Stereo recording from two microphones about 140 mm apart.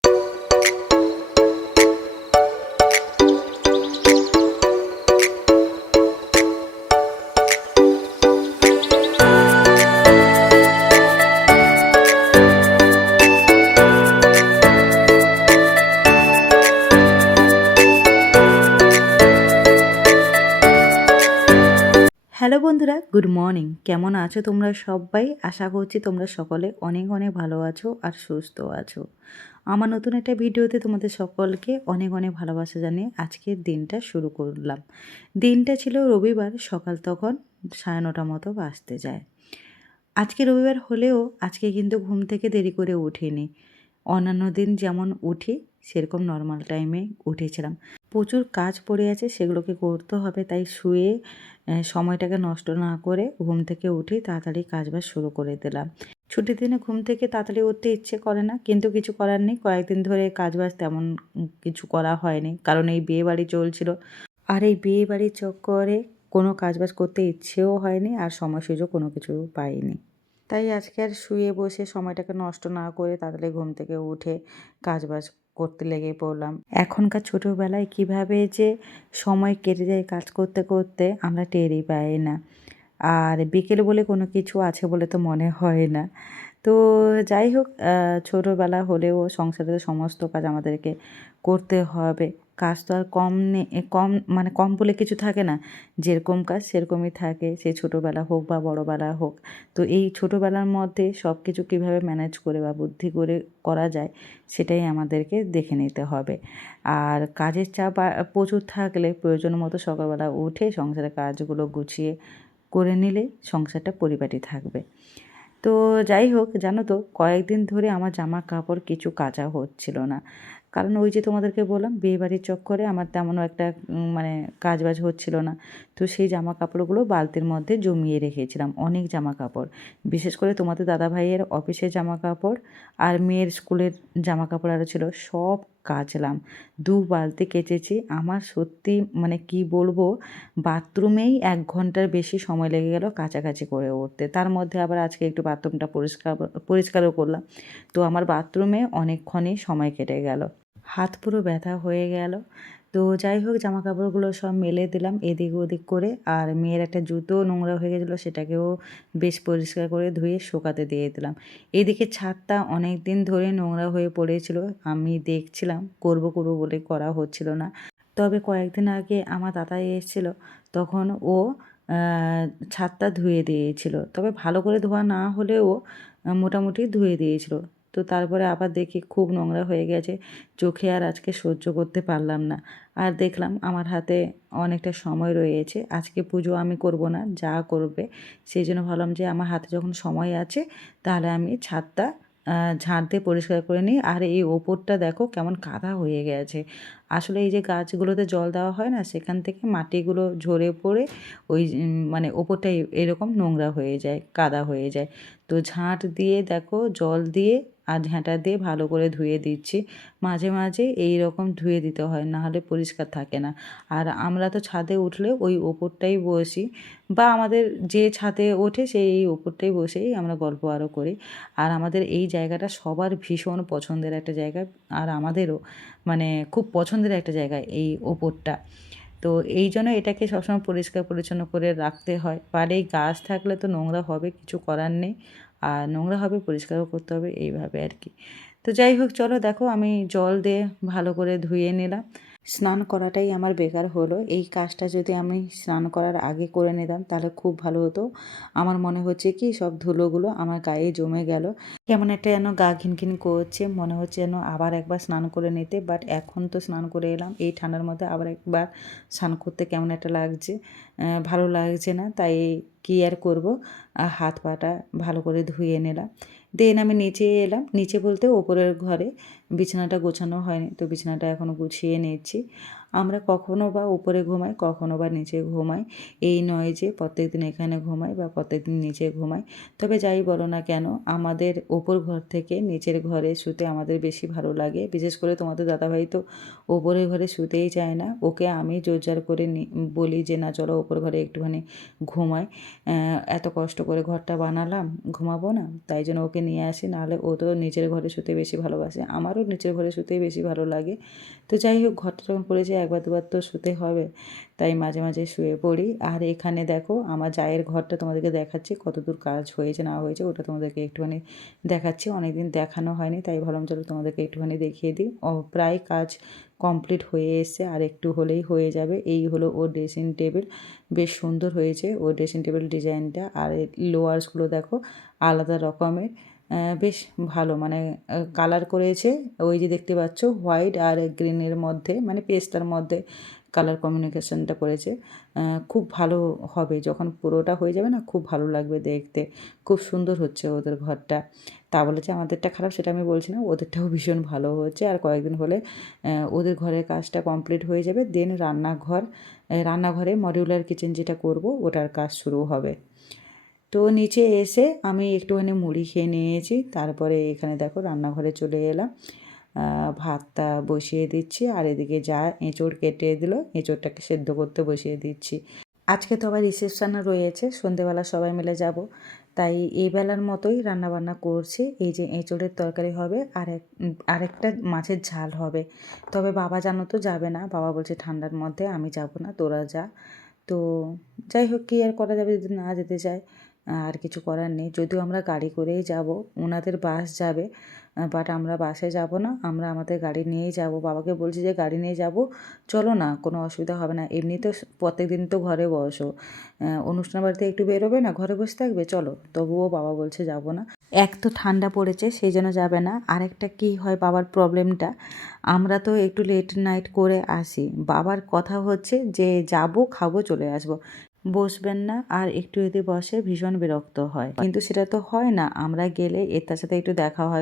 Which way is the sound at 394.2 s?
20° left (ahead or behind).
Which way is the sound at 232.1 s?
5° left (ahead or behind).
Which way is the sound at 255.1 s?
50° left (ahead or behind).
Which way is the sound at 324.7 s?
40° left (ahead or behind).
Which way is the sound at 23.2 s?
10° left (ahead or behind).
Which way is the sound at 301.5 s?
45° left (ahead or behind).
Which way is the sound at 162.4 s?
5° left (ahead or behind).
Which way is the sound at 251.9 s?
55° left (ahead or behind).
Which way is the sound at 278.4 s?
50° left (ahead or behind).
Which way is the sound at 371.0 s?
30° left (ahead or behind).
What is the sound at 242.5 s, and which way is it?
A woman's voice, 35° left (ahead or behind).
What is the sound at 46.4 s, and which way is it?
Speech, 10° left (ahead or behind).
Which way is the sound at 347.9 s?
40° left (ahead or behind).